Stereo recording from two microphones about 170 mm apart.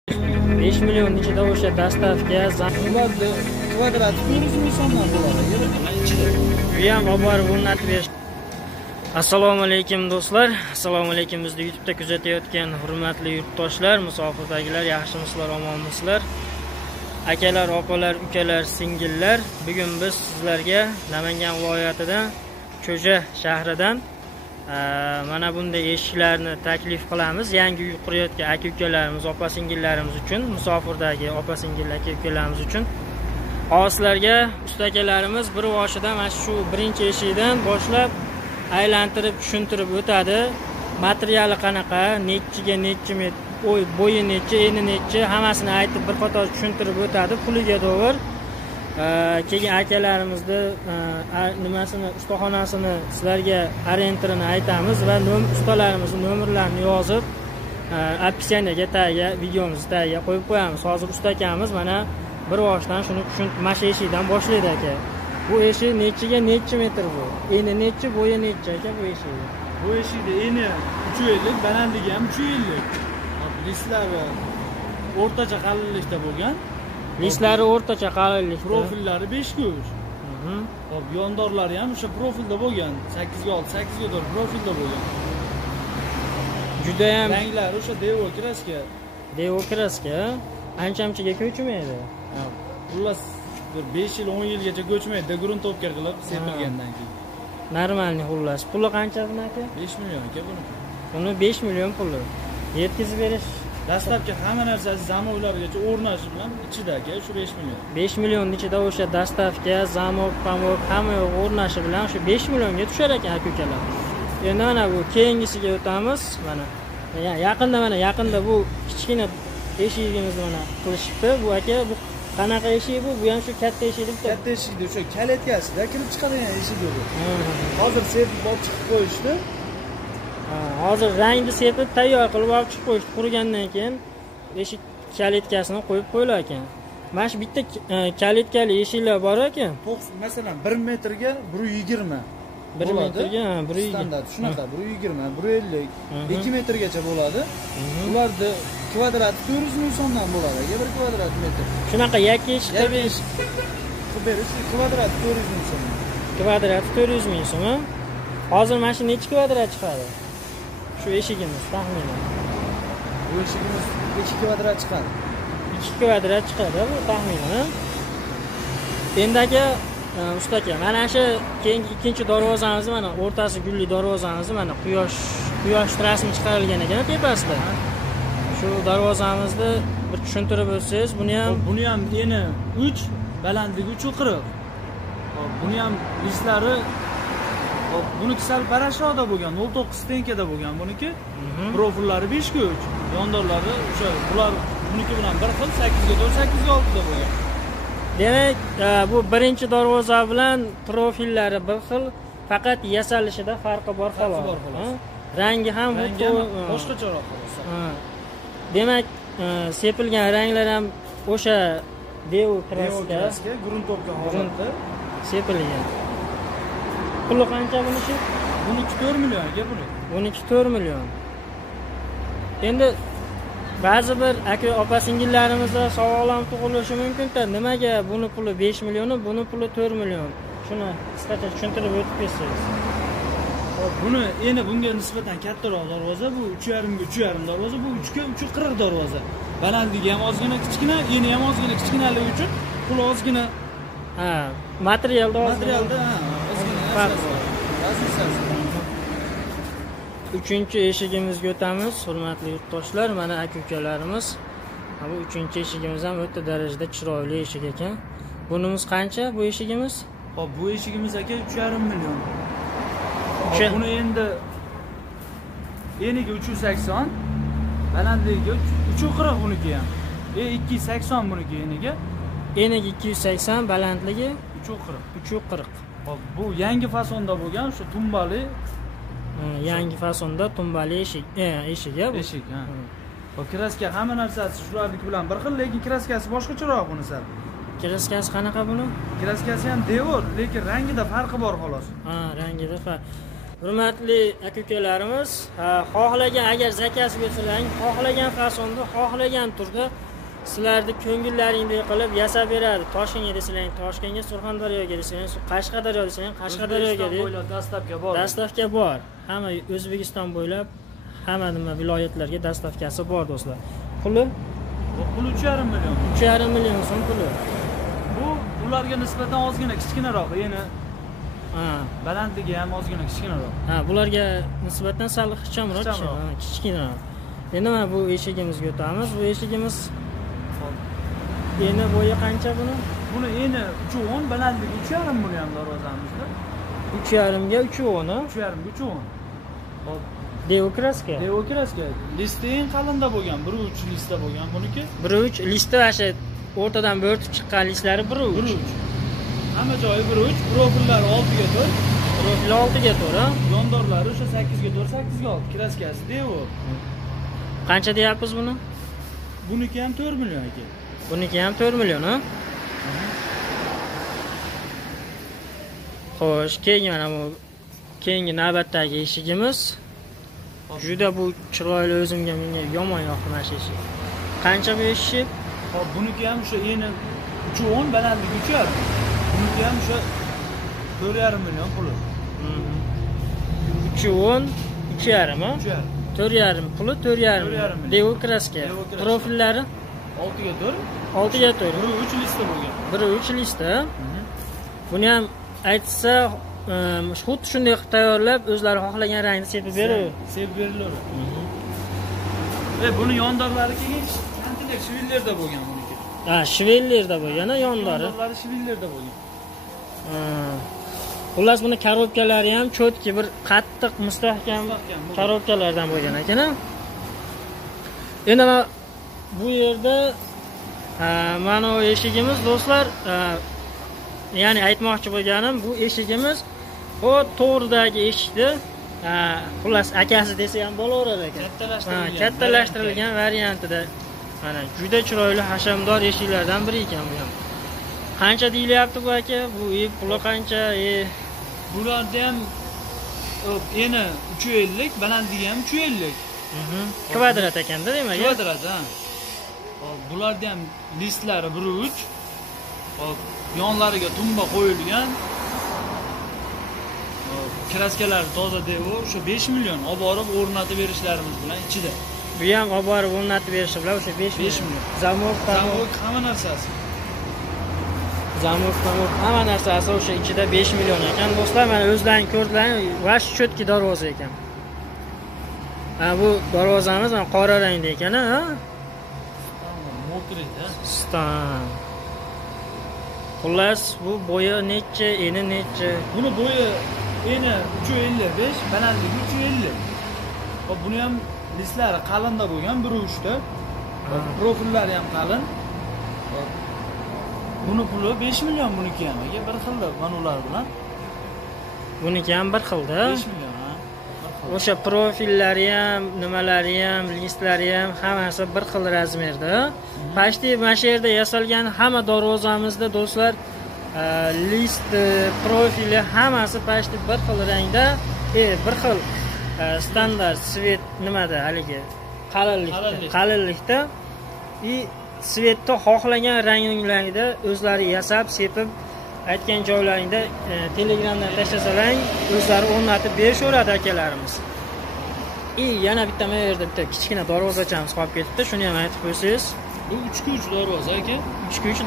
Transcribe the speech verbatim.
besh million ichida o'sha dastavka, zamomat kvadrat yuz so'mdan bo'ladi. Bu ham olib borib o'rnatib berish. Assalomu alaykum do'stlar. Assalomu alaykum bizni YouTube'da kuzatayotgan hurmatli yurtdoshlar, musofirdagilar, yaxshimisizlar, omonmisizlar? Akalar, opalar, ukalar, singillar, bugun biz sizlarga Namangan viloyatidan Cho'ja shahridan mana bunday eshiklarni taklif qilamiz. Yangi uy qurayotgan aka-ukalarimiz, opa-singillarimiz uchun, musofirdagi opa-singil aka-ukalarimiz uchun. Hozirlarga ustakalarimiz bir voshidan mana shu birinchi eshikdan boshlab aylantirib tushuntirib o'tadi. Materiali qanaqa, nechiga nechi metr, bo'yi nechi, eni nechi, hammasini aytib bir qator tushuntirib o'tadi. Puliga to'g'ri. Keyin akalarimizni nimasini, ustaxonasini sizlarga arendini aytamiz va ustalarimizning nomerlarini yozib opisiyaga tagiga, videomiz tagiga qo'yib qo'yamiz. Hozir ustakamiz mana bir voshidan shuni tushuntirib, mana shu eshikdan boshlaydi aka. Bu eshik nechiga nechi metr bu? Eni nechi, bo'yi nechi aka bu eshikning? Bu eshikning eni uch yuz ellik, balandligi ham uch yuz ellik. Listlari o'rtacha qalinlikda bo'lgan. Listlari o'rtacha qalinlikda. Profillari besh ko'ch. Mhm. Hop, yondorlari ham o'sha profilda bo'lgan. sakkiz ga olti, sakkiz ga to'rt profilda bo'lgan. Juda ham ranglari o'sha devo kraska. Devo kraska. Ancha-munchaga ko'chmaydi. Xullas bir besh yil, o'n yilgacha ko'chmaydi. Gruntobka qilib sepilgandan keyin. Normalniy xullas. Puli qancha buniki? besh million aka buniki. Uni besh million puli. Yetkazib berish. Dastlabki hamma narsasi zamovlargacha o'rnashi bilan ichida aka shu besh million. besh million ichida o'sha dastavka, zamok, pamok hamma o'rnashi bilan shu besh millionga tushar ekan aka-ukalar. Endi mana bu keyingisiga o'tamiz. Mana yaqinda mana yaqinda bu kichkina eshigimizni mana qilishibdi. Bu aka bu qanaqa eshik bu? Bu ham shu katta eshikda. Katta eshikda o'sha kaletkasida kirib chiqadigan eshik bu. Hozir sepib olib chiqib qo'yishdi. Hozir rangni sepib tayyor qilib olib chiqib qo'yishdi. Qurigandan keyin eshik kaletkasini qo'yib qo'yilar ekan. Mana shu bitta kaletkali eshiklar bor ekan. Masalan bir metrga bir yuz yigirma. bir metrga bir yuz yigirma. Shunaqa bir yuz yigirma, bir yuz ellik, ikki metrgacha bo'ladi. Ularda kvadrat to'rt yuz ming so'mdan bo'ladi. bir kvadrat metr. Shunaqa yakka eshikda besh qilib berish kvadrat to'rt yuz ming so'm. Kvadrat to'rt yuz ming so'm. Hozir mana shu necha kvadrat chiqadi? Shu eshigimiz taxminan. Bu eshigimiz ikki kvadrat chiqadi. ikki kvadrat chiqadi bu taxminan. Endi aka usta aka, mana shu keyingi ikkinchi darvozamiz mana o'rtasi gulli darvozamiz mana quyosh quyosh rasmi chiqarilgan ekan tepasida. Shu darvozamizni bir tushuntirib o'tsangiz, buni ham buni ham eni uch, balandligi uch qirq. Hop, buni ham listlari hop, buniki sal parashoda bo'lgan, nol to'qqiz tenkada bo'lgan buniki. Profillari besh ko'ch, yondorlari o'sha bular buniki bilan bir xil sakkiz ga to'rt, sakkiz ga olti da bo'lgan. Demak, bu birinchi darvoza bilan profillari bir xil, faqat yasalishida farqi bor xolos. Rangi ham boshqacharoq xolos. Demak, sepilgan ranglar ham o'sha devo kraska, gruntobka holatda sepilgan. Puli qancha buniki? Buniki to'rt million aka buni. Buniki to'rt million. Endi ba'zi bir aka opa-singillarimizda savol ham tug'ilishi mumkin-da, nimaga buni puli besh million, buni puli to'rt million? Shuni qisqacha tushuntirib o'tib ketsangiz. Hop, buni endi bunga nisbatan kattaroq darvoza, bu uch yarim ga uch yarim darvoza, bu uch ga uch qirq darvoza. Balandligi ham ozgina kichkina, eni ham ozgina kichkinaligi uchun puli ozgina. Ha, materialda materialda ozgina farq bor. Uchinchi eshigimizga o'tamiz, hurmatli yurtdoshlar. Mana aka-ukalarimiz. Bu uchinchi eshigimiz ham o'ta darajada chiroyli eshik ekan. Bunimiz qancha bu eshigimiz? Hop, bu eshigimiz aka uch yarim million. Buni endi eniga uch yuz sakson, balandligiga uch yuz qirq buniki ham. E ikki yuz sakson buniki eniga. Eniga ikki yuz sakson, balandligi uch yuz qirq. uch yuz qirq. Hop, bu yangi fasonda bo'lgan, o'sha tumbali, yangi fasonda tumbali eshik, e, eshik bu. Eshik, ha. Xo'p, kraska hamma narsasi shularniki bilan bir xil, lekin kraskasi boshqacharoq buni sal. Kraskasi qanaqa buni? Kraskasi ham devor, lekin rangida farqi bor xolos. Ha, rangida farq. Hurmatli aka-ukalarimiz, xohlagan agar zakaz bersalang, xohlagan fasonda, xohlagan turda sizlarni ko'ngillaringdek qilib yasab beradi. Toshkentga desalang, Toshkentga, Surxondaryoga desalang, Qashqadaryo desalang, Qashqadaryoga bo'ylab dastavka bor. Dastavka bor. Hamma O'zbekiston bo'ylab hamma nima viloyatlarga dastavkasi bor do'stlar. Puli? Puli uch yarim million. uch yarim million so'm puli. Bu ularga nisbatan ozgina kichkinaroq, ya'ni ha, balandligi ham ozgina kichkinaroq. Ha, bularga nisbatan sal ixchamroq, kichkinaroq. Endi mana bu eshigimizga o'tamiz. Bu eshigimiz eni bo'yi qancha buni? Buni eni uch o'n, balandligi uch yarim million darvozamizda. uch yarim ga uch o'n, uch yarim ga uch o'n. Hop, Devo kraska. Devo kraska. Listi eng qalinda bo'lgan, bir uch lista bo'lgan buniki. bir uch listi asha o'rtadan bo'rtib chiqqan listlari bir uch. Hamma joyi bir uch, profillari oltiga to'rt. Profil oltiga to'rt, ha? Yondorlari o'sha sakkizga to'rt, sakkizga olti kraskasi Devo. Qancha deyapsiz buni? Buniki ham to'rt million ekan. Buniki ham to'rt million, ha? Xo'sh, keyin mana bu keyingi navbatdagi eshigimiz. Juda bu chiroyli, o'zimga menga yomon yoqdi mana shu eshik. Qancha bu eshik? Hop, buniki ham o'sha eni uch o'n, balandligi uch yarim. Buniki ham o'sha to'rt yarim million puli. uch o'n, uch yarim, ha? uch yarim. to'rt yarim puli, to'rt yarim. Devo kraska. Profillari oltiga to'rt. oltiga to'rt. bir uch lista bo'lgan. bir uch lista. Buni ham aytsa, xuddi shunday qilib tayyorlab, o'zlari xohlagan rangni sepib beradi. Sepib beriladi. Va buni yondorlari keyin kantilak shivillarda bo'lgan buniki. Ha, shivillarda bo'lgan, yondori. Yondorlari shivillarda bo'lgan. Ha. Xullas buni korobkalari ham cho'tki bir qattiq mustahkam korobkalardan bo'lgan ekan. Endi bu yerda mana bu eshigimiz do'stlar, ya'ni aytmoqchi bo'lganim, bu eshigimiz o to'g'ridagi eshikni, xullas akasi desa ham bo'laveradi ekan. Kattalashtirilgan, kattalashtirilgan variantida. Mana juda chiroyli hashamdor eshiklardan biri ekan bu ham. Qancha deyilyapti bu aka? Bu puli qancha? E bularda ham eni uch yuz ellik, balandligi ham uch yuz ellik. Mhm. Kvadrat ekanda, demak. Kvadrat, ha. Hop, bularda ham listlari bir uch. Hop, yonlariga tumba qo'yilgan. Hop, kraskalari toza Devo, o'sha besh million olib borib o'rnatib berishlarimiz bilan ichida. Bu ham olib borib o'rnatib berish bilan o'sha besh million. Zamok, zamok hamma narsasi. Zamok, zamok hamma narsasi o'sha ichida besh million ekan. Do'stlar, mana o'zlaring ko'rdinglar, vash cho'tki darvoza ekan. Ha, bu darvozamiz ham qora rangda ekan, ha? Mokrida. Stan. Xullas, bu bo'yi necha, eni necha? Buni bo'yi eni uch yuz ellik besh, balandligi uch yuz ellik. Hop, buni ham listlari qalinda bo'lgan, bir uch ta. Profillari ham qalin. Buni puli besh million, buniki ham aka, bir xilda manular bilan. Buniki ham bir xilda. besh million, ha. O'sha profillari ham, nimalari ham, listlari ham hammasi bir xil razmerda. Pashti mana shu yerda yasalgan hamma darvozamizda do'stlar, list, profili hammasi pashti bir xil rangda, e, bir xil standart svet nimada haligi qalinlikda, qalinlikda и svetda xohlagan ranglarida o'zlari yasab, sepib aytgan joylaringda Telegramdan tashlasalang, o'zlari o'rnatib berishaveradi akalarimiz. И yana bitta mana yerda bitta kichkina darvozachamiz qolib ketdi. Shuni ham aytib qo'ysangiz. Bu uch ga uch darvoza aka. uch ga uch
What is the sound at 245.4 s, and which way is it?
Speech, 35° right (ahead or behind).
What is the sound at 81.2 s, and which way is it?
Speech, 40° right (ahead or behind).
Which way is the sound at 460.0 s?
40° left (ahead or behind).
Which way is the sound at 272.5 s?
35° left (ahead or behind).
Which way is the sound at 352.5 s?
20° left (ahead or behind).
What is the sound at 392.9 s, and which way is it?
Speech, 25° left (ahead or behind).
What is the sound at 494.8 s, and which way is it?
Speech, 35° right (ahead or behind).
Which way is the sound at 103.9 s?
45° right (ahead or behind).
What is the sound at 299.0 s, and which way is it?
Speech, 30° left (ahead or behind).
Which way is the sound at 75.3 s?
40° right (ahead or behind).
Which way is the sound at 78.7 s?
35° right (ahead or behind).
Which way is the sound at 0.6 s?
Centre (ahead or behind).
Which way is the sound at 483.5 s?
5° left (ahead or behind).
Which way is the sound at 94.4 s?
35° right (ahead or behind).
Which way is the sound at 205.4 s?
5° left (ahead or behind).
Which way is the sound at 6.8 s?
5° left (ahead or behind).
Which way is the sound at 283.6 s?
15° right (ahead or behind).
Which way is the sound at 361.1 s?
10° left (ahead or behind).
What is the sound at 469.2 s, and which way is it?
Speech, 5° left (ahead or behind).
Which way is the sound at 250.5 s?
Centre (ahead or behind).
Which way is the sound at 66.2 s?
20° right (ahead or behind).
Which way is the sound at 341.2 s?
25° right (ahead or behind).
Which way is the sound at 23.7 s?
10° left (ahead or behind).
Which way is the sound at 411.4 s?
40° left (ahead or behind).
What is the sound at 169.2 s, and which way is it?
Speech, centre (ahead or behind).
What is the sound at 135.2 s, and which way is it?
Speech, centre (ahead or behind).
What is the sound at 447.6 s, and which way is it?
Speech, centre (ahead or behind).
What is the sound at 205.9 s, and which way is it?
Speech, 35° right (ahead or behind).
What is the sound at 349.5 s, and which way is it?
Speech, 40° right (ahead or behind).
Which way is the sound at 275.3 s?
35° left (ahead or behind).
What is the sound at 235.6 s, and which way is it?
Speech, 45° right (ahead or behind).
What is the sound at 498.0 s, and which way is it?
Speech, 25° right (ahead or behind).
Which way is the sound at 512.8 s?
25° left (ahead or behind).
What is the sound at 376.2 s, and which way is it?
Speech, 25° right (ahead or behind).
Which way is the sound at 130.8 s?
10° left (ahead or behind).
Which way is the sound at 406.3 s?
35° left (ahead or behind).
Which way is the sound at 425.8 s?
20° left (ahead or behind).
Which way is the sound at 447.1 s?
Centre (ahead or behind).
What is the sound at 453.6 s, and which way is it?
Speech, 40° left (ahead or behind).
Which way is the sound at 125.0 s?
55° right (ahead or behind).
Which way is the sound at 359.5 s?
40° right (ahead or behind).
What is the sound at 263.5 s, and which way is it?
Speech, centre (ahead or behind).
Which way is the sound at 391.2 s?
25° left (ahead or behind).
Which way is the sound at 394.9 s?
25° left (ahead or behind).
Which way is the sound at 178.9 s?
Centre (ahead or behind).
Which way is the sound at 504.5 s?
20° left (ahead or behind).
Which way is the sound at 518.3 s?
20° left (ahead or behind).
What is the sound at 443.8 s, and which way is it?
Speech, 35° left (ahead or behind).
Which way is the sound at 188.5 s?
25° right (ahead or behind).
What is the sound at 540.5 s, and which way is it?
Speech, 55° left (ahead or behind).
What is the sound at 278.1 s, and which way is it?
Speech, 15° right (ahead or behind).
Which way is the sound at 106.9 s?
35° right (ahead or behind).